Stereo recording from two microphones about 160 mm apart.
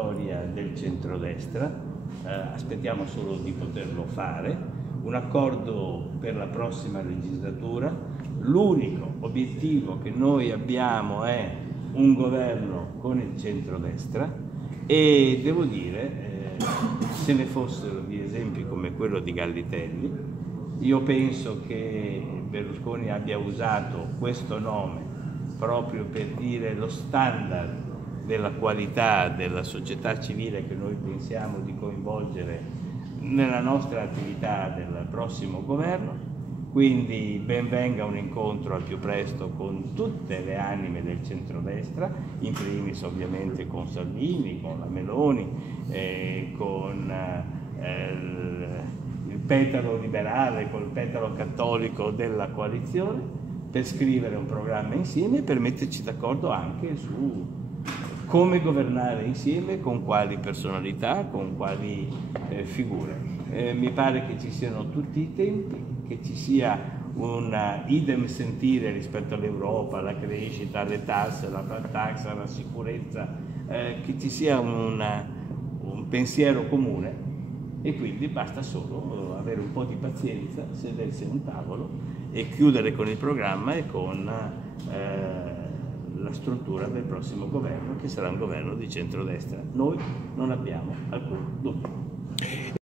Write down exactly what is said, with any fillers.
del centrodestra, eh, aspettiamo solo di poterlo fare, un accordo per la prossima legislatura. L'unico obiettivo che noi abbiamo è un governo con il centrodestra e devo dire, eh, se ne fossero di esempi come quello di Gallitelli, io penso che Berlusconi abbia usato questo nome proprio per dire lo standard della qualità della società civile che noi pensiamo di coinvolgere nella nostra attività del prossimo governo. Quindi ben venga un incontro al più presto con tutte le anime del centrodestra, in primis ovviamente con Salvini, con la Meloni, eh, con eh, il, il petalo liberale, col petalo cattolico della coalizione, per scrivere un programma insieme e per metterci d'accordo anche su come governare insieme, con quali personalità, con quali eh, figure. Eh, mi pare che ci siano tutti i tempi, che ci sia un idem sentire rispetto all'Europa, alla crescita, alle tasse, alla flat tax, alla sicurezza, eh, che ci sia una, un pensiero comune e quindi basta solo avere un po' di pazienza, sedersi a un tavolo e chiudere con il programma e con eh, la struttura del prossimo governo, che sarà un governo di centrodestra. Noi non abbiamo alcun dubbio.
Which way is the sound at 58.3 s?
15° right (ahead or behind).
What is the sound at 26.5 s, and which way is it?
Speech, 5° right (ahead or behind).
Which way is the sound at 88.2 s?
15° right (ahead or behind).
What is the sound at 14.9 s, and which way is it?
Speech, 10° right (ahead or behind).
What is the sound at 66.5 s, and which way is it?
Speech, 10° right (ahead or behind).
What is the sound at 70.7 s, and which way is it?
Speech, 15° right (ahead or behind).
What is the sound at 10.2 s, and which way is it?
Speech, 5° right (ahead or behind).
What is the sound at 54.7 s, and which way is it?
Speech, 15° right (ahead or behind).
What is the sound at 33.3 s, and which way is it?
Speech, 10° right (ahead or behind).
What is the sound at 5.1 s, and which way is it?
Speech, centre (ahead or behind).